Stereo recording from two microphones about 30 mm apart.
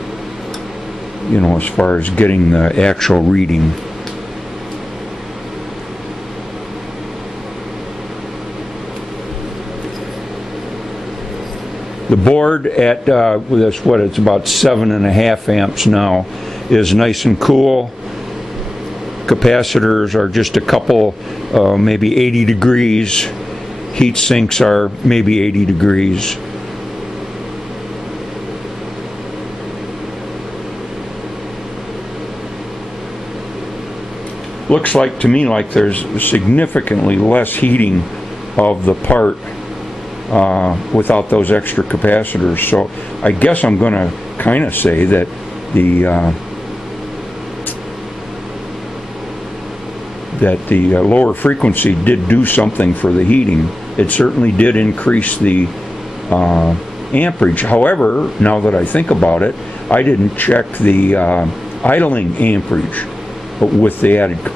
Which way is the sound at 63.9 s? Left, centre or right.
Left.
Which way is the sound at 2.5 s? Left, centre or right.
Left.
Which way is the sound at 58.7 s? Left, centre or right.
Left.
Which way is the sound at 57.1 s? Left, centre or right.
Left.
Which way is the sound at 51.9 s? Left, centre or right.
Left.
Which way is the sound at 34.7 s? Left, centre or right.
Left.